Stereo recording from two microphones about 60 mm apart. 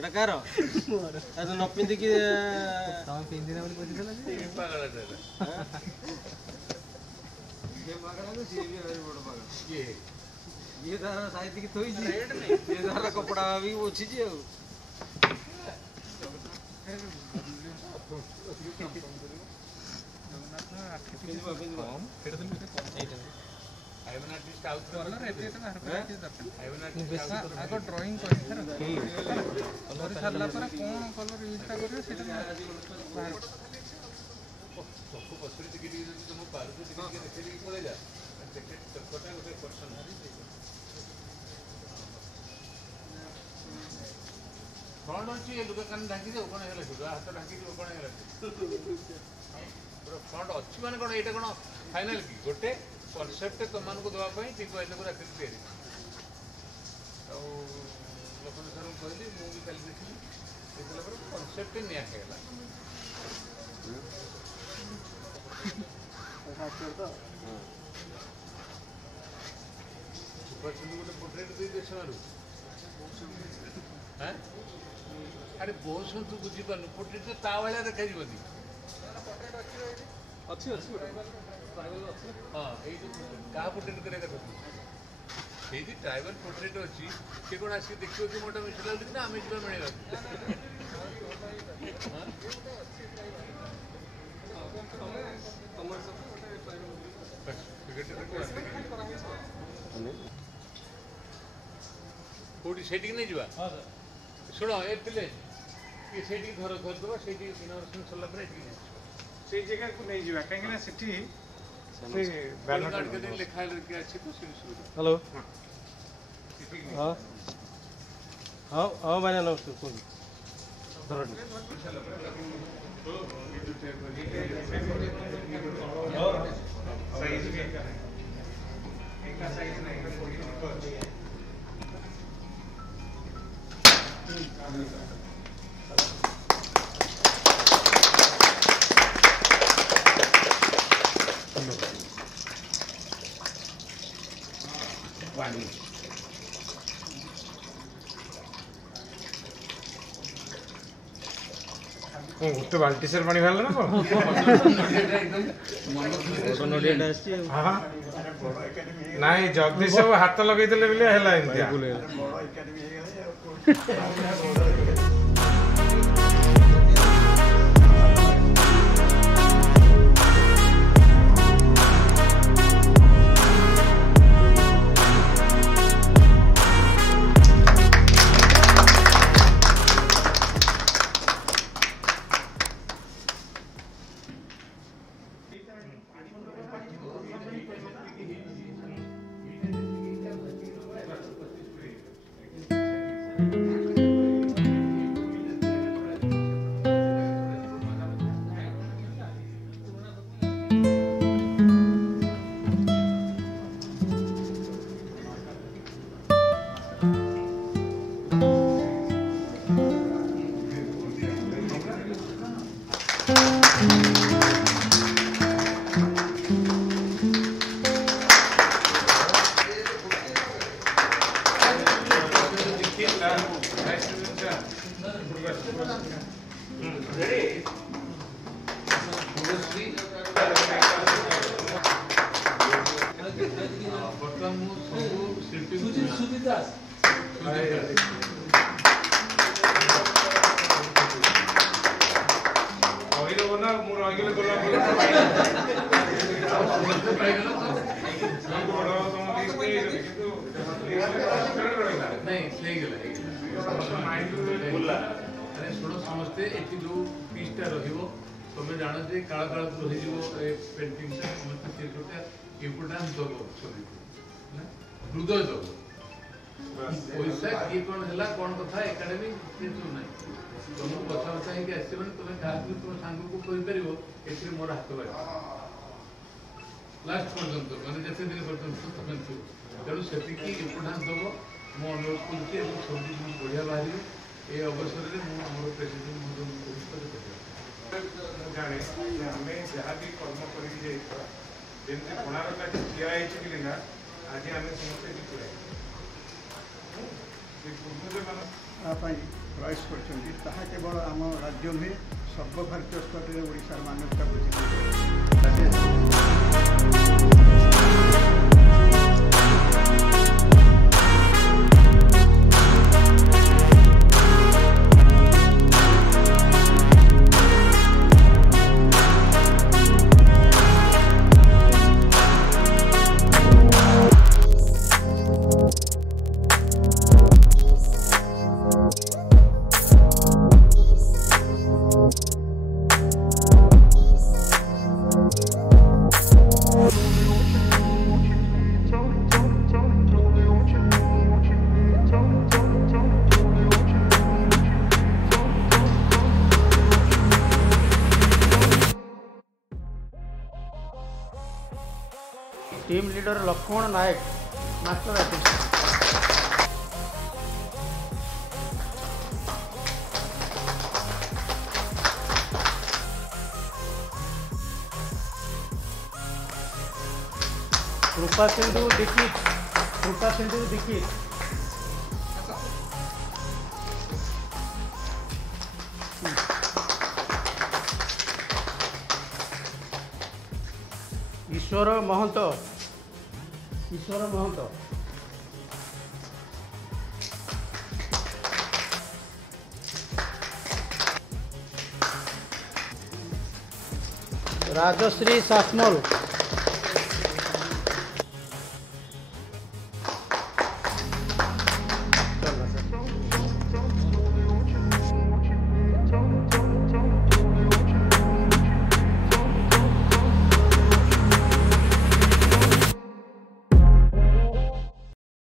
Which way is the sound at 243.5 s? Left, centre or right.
Centre.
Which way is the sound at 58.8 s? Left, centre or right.
Centre.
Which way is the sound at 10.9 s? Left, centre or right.
Centre.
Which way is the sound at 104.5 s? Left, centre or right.
Centre.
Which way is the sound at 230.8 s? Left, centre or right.
Centre.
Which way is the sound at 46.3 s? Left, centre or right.
Centre.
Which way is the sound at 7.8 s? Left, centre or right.
Centre.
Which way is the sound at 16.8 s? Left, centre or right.
Centre.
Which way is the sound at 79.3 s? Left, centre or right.
Centre.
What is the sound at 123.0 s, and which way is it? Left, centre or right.
Speech, centre.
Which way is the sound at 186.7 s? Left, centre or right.
Centre.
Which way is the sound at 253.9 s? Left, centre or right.
Centre.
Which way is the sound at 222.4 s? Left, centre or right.
Centre.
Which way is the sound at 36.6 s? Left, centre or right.
Centre.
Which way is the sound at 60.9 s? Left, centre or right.
Centre.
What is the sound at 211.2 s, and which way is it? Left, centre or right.
Music, centre.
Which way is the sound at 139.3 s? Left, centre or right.
Centre.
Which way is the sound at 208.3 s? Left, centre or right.
Centre.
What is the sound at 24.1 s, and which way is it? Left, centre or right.
Speech, centre.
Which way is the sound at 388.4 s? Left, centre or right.
Centre.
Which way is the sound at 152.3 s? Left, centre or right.
Centre.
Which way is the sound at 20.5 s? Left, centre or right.
Centre.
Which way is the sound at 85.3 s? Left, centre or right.
Centre.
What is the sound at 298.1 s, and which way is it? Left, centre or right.
Speech, centre.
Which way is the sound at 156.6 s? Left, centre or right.
Centre.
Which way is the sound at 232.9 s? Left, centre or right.
Centre.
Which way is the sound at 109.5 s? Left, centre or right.
Left.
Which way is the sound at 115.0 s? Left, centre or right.
Left.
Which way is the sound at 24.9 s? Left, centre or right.
Centre.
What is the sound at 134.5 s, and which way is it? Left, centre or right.
Speech, centre.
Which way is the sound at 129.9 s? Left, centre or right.
Centre.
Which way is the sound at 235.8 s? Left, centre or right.
Centre.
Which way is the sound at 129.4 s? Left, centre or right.
Centre.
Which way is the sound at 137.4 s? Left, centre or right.
Centre.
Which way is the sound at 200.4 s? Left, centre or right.
Centre.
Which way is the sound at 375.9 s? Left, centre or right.
Centre.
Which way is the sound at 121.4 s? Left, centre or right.
Centre.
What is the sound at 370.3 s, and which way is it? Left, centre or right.
Speech, centre.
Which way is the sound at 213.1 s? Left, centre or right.
Centre.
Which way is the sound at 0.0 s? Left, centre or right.
Centre.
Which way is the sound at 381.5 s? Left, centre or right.
Right.